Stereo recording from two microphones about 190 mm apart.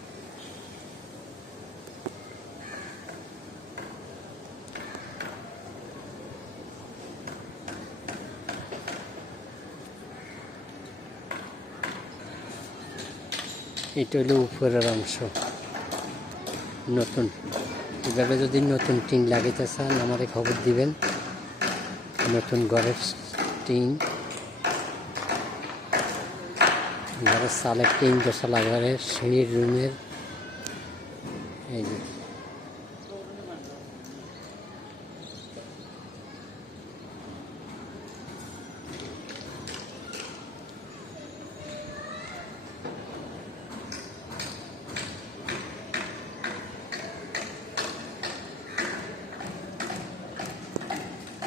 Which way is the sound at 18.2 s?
Centre (ahead or behind).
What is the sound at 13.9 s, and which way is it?
Speech, centre (ahead or behind).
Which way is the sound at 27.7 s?
Centre (ahead or behind).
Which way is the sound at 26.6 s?
60° right (ahead or behind).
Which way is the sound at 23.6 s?
Centre (ahead or behind).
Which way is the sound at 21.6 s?
60° right (ahead or behind).